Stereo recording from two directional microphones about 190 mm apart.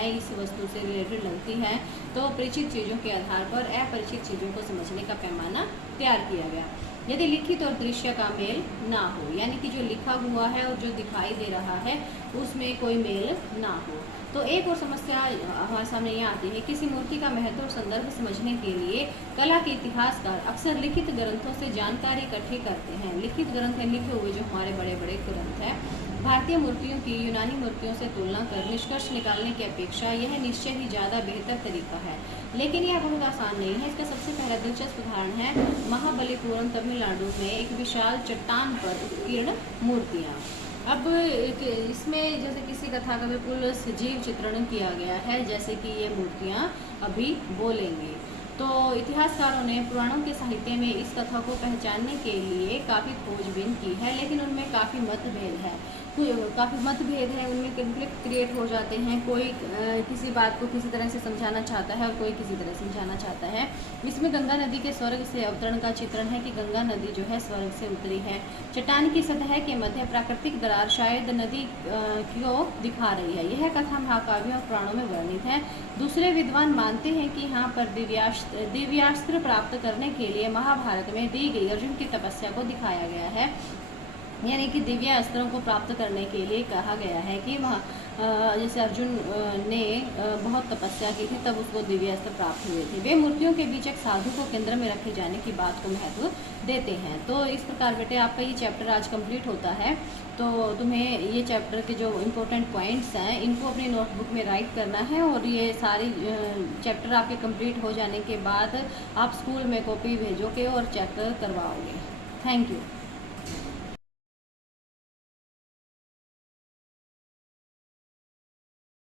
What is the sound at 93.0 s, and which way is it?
A woman's voice, 30° left (ahead or behind).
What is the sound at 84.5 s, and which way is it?
A woman's voice, 30° left (ahead or behind).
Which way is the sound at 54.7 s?
30° left (ahead or behind).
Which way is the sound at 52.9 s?
30° left (ahead or behind).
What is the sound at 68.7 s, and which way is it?
A woman's voice, 30° left (ahead or behind).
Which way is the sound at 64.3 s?
25° left (ahead or behind).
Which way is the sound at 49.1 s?
30° left (ahead or behind).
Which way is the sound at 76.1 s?
30° left (ahead or behind).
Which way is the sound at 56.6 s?
30° left (ahead or behind).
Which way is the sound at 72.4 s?
30° left (ahead or behind).